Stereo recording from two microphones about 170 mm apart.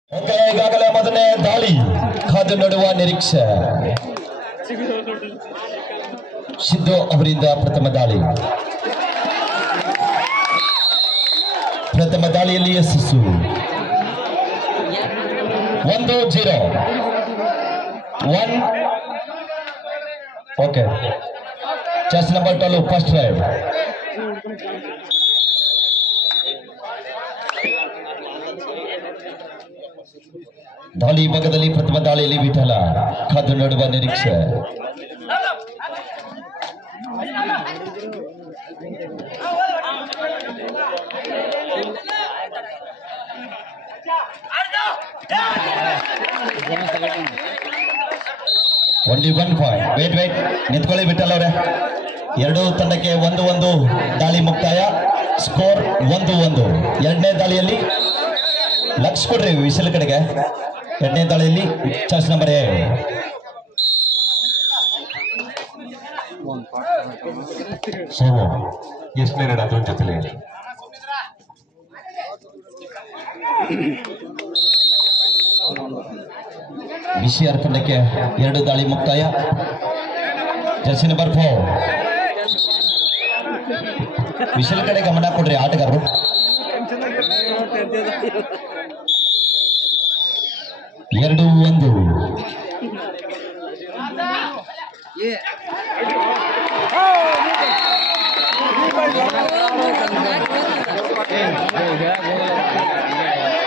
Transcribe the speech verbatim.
ಈಗಾಗಲೇ ಮೊದಲನೇ ದಾಳಿ ಕಾದು ನೋಡುವ ನಿರೀಕ್ಷೆ. ಸಿದ್ದು ಅವರಿಂದ ಪ್ರಥಮ ದಾಳಿ. ಪ್ರಥಮ ದಾಳಿಯಲ್ಲಿ ಯಶಸ್ಸು. ಒಂದು zero one. Okay, chess number twelve first ride. ದಾಳಿ ಭಾಗದಲ್ಲಿ ಪ್ರಥಮ ದಾಳಿಯಲ್ಲಿ ವಿಠಲ ಕಾದು ನೋಡುವ ನಿರೀಕ್ಷೆ. Only one point. Wait wait ನಿಂತ್ಕೊಳ್ಳಿ ವಿಠಲ್ ಅವರೇ. ಎರಡು ತಂಡಕ್ಕೆ ಒಂದು ಒಂದು ದಾಳಿ ಮುಕ್ತಾಯ. ಸ್ಕೋರ್ ಒಂದು ಒಂದು. ಎರಡನೇ ದಾಳಿಯಲ್ಲಿ ಲಕ್ಷ ಕೊಡ್ರಿ ವಿಶಲ್ ಕಡೆಗೆ. ಎರಡನೇ ದಾಳಿಯಲ್ಲಿ ಚಾರ್ಜ್ ನಂಬರ್ ಏಳು. ಸೋಮು ಎಷ್ಟನೇ ರೈಡ್ ಅದೊಂದು ಜೊತೆಲಿ ಬಿಸಿಆರ್ ತಂಡಕ್ಕೆ ಎರಡು ದಾಳಿ ಮುಕ್ತಾಯ. Jersey number four. ವಿಶಲ್ ಕಡೆ ಗಮನ ಕೊಡ್ರಿ ಆಟಗಾರರು. ಎರಡು ಒಂದು.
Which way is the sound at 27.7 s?
40° right (ahead or behind).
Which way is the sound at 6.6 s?
Centre (ahead or behind).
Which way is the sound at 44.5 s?
Centre (ahead or behind).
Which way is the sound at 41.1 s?
60° right (ahead or behind).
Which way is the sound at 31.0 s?
30° right (ahead or behind).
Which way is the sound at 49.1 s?
25° right (ahead or behind).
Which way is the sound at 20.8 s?
10° right (ahead or behind).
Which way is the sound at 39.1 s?
10° left (ahead or behind).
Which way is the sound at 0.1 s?
10° right (ahead or behind).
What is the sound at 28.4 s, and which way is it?
Chatter, 55° right (ahead or behind).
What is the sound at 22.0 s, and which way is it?
A man's voice, 35° right (ahead or behind).